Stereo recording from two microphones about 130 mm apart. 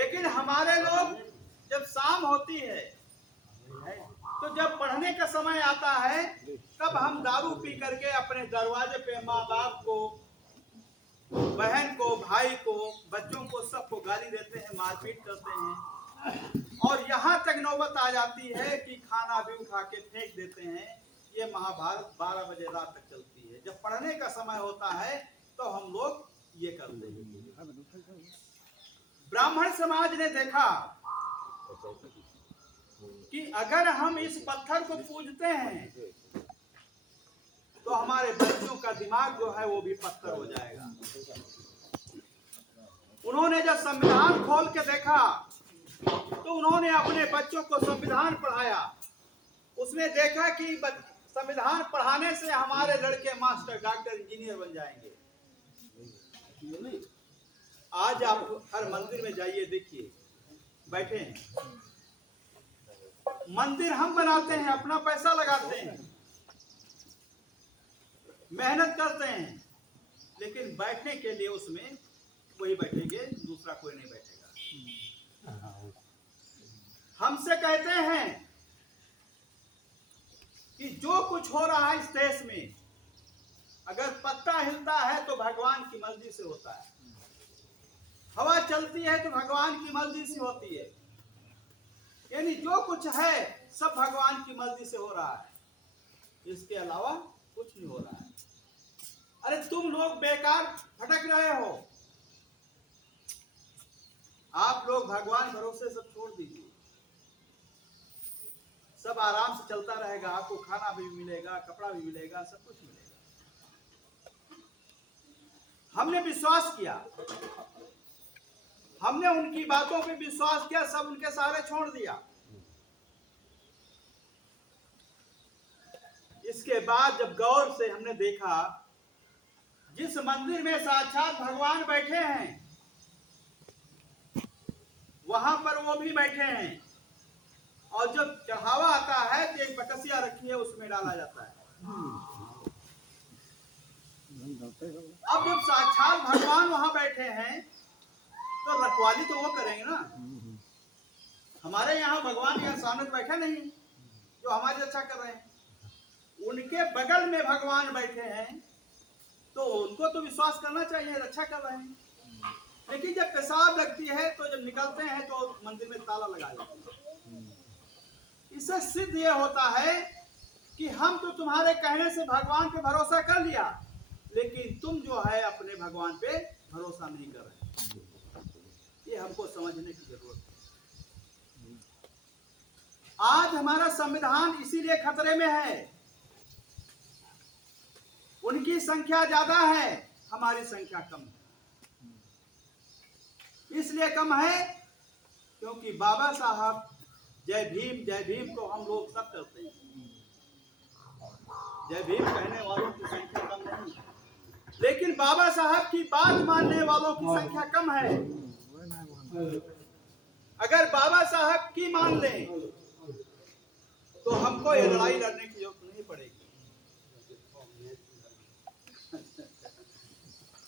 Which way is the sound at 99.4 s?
40° left (ahead or behind).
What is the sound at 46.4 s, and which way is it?
A woman's voice, 10° right (ahead or behind).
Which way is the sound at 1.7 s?
20° left (ahead or behind).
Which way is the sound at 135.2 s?
20° left (ahead or behind).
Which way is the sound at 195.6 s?
20° left (ahead or behind).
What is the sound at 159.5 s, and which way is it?
A man's voice, 20° left (ahead or behind).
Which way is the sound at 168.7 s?
30° left (ahead or behind).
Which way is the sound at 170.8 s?
25° left (ahead or behind).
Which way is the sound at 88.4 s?
20° left (ahead or behind).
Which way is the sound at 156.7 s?
20° left (ahead or behind).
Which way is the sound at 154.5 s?
25° left (ahead or behind).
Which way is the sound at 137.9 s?
15° left (ahead or behind).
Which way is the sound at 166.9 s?
30° right (ahead or behind).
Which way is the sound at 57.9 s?
25° right (ahead or behind).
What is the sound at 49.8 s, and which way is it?
A man's voice, 20° right (ahead or behind).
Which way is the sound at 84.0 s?
25° left (ahead or behind).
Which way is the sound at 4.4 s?
15° left (ahead or behind).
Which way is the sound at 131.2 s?
15° left (ahead or behind).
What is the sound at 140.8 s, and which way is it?
A woman's voice, 25° left (ahead or behind).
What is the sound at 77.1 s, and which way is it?
A man's voice, 15° left (ahead or behind).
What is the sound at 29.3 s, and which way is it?
A woman's voice, 15° left (ahead or behind).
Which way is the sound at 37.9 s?
Centre (ahead or behind).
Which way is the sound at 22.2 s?
25° left (ahead or behind).